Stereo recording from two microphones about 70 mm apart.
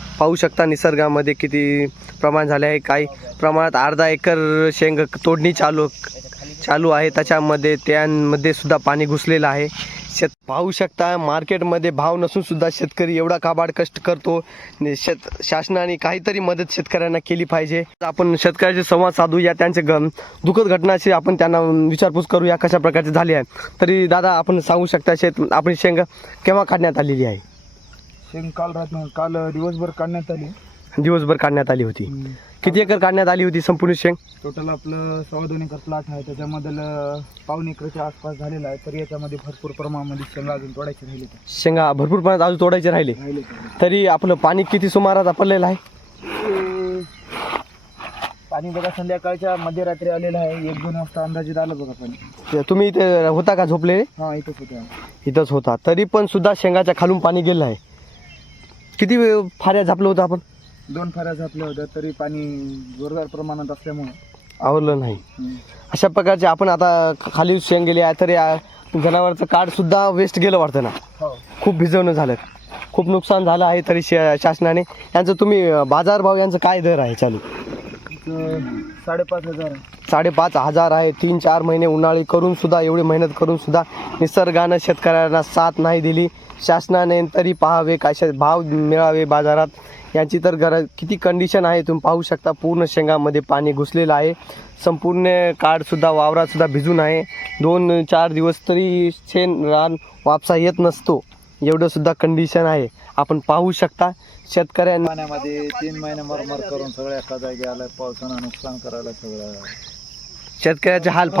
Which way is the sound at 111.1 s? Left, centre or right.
Centre.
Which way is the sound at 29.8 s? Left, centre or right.
Left.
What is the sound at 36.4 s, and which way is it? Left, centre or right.
Speech, left.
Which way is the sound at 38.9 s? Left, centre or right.
Left.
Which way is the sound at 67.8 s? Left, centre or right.
Left.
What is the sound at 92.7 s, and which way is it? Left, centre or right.
Speech, left.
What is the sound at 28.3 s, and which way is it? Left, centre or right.
Cricket, left.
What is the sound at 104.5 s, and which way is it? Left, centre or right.
Speech, left.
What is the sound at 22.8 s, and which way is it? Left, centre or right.
Cricket, left.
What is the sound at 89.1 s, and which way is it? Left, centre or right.
Speech, left.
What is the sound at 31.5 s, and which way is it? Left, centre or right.
Speech, left.